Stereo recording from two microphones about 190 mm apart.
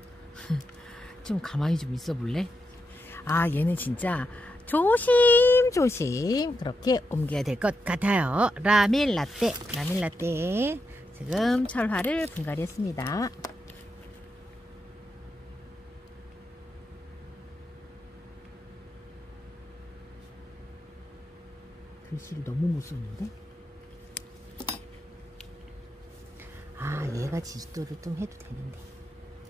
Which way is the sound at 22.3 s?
15° left (ahead or behind).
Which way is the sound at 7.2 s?
Centre (ahead or behind).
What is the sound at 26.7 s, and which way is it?
Speech, 15° right (ahead or behind).